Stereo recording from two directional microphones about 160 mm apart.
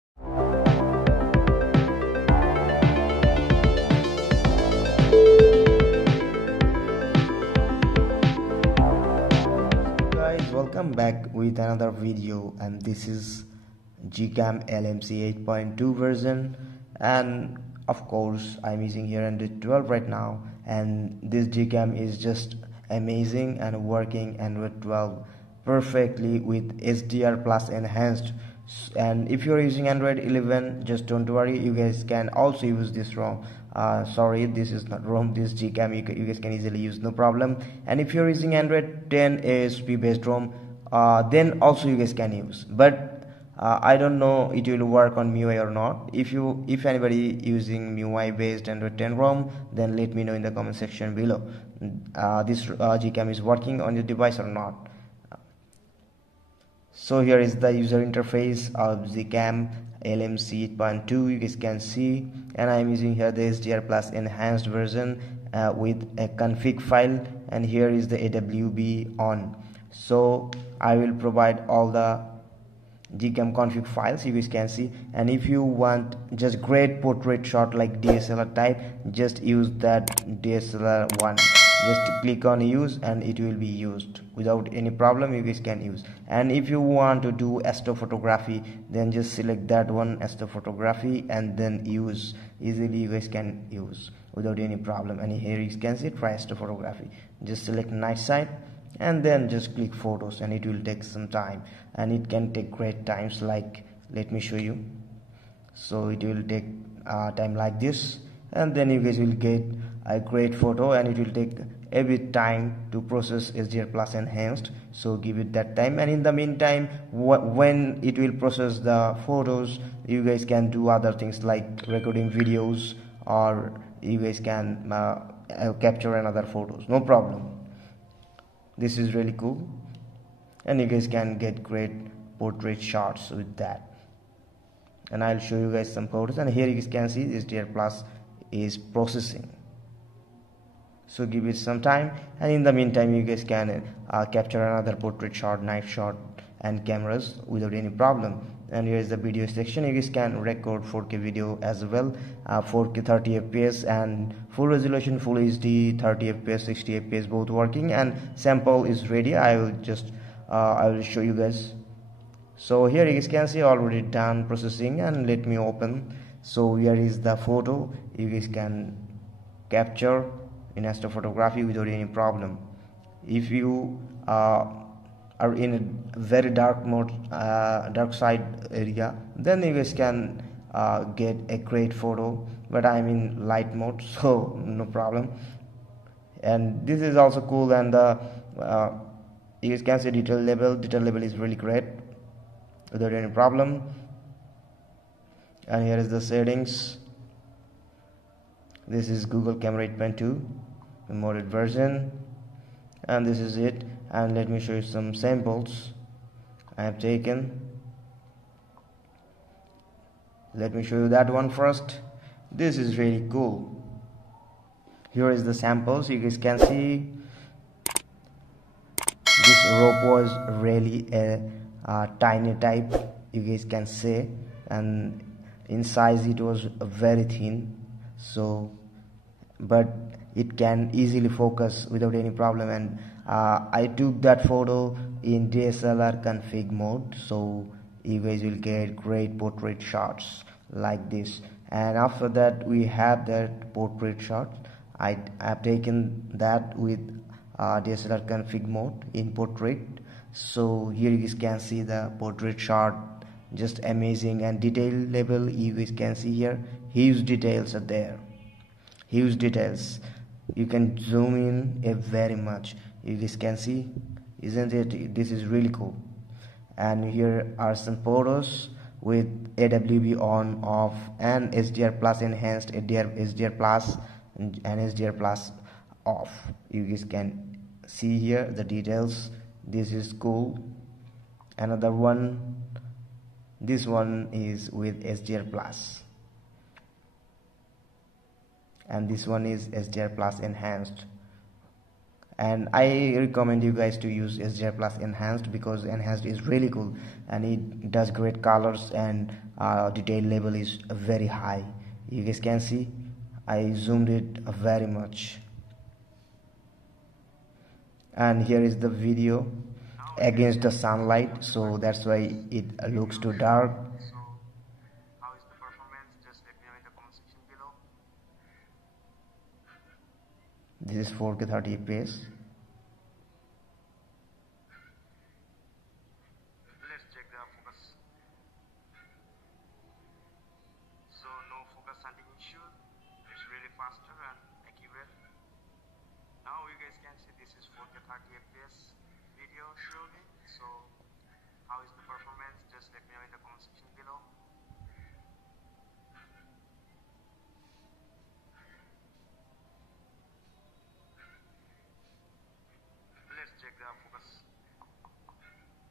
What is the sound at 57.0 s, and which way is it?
A man's voice, 5° right (ahead or behind).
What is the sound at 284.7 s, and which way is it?
Speech, 10° right (ahead or behind).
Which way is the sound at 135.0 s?
10° right (ahead or behind).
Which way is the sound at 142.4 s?
10° right (ahead or behind).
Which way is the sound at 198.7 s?
5° right (ahead or behind).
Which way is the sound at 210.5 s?
10° right (ahead or behind).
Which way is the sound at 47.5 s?
Centre (ahead or behind).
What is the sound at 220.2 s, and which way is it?
A man's voice, 15° right (ahead or behind).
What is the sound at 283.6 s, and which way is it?
A man's voice, 10° right (ahead or behind).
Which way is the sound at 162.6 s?
10° right (ahead or behind).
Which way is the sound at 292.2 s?
15° right (ahead or behind).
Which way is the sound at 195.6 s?
10° right (ahead or behind).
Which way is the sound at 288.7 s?
15° right (ahead or behind).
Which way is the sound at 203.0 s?
10° right (ahead or behind).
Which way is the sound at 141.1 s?
10° right (ahead or behind).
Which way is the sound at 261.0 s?
10° right (ahead or behind).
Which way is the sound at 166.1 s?
20° right (ahead or behind).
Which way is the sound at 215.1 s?
15° right (ahead or behind).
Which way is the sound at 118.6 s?
10° right (ahead or behind).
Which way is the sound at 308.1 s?
15° right (ahead or behind).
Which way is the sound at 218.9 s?
Centre (ahead or behind).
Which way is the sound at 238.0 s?
10° right (ahead or behind).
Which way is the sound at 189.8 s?
10° right (ahead or behind).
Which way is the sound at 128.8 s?
10° right (ahead or behind).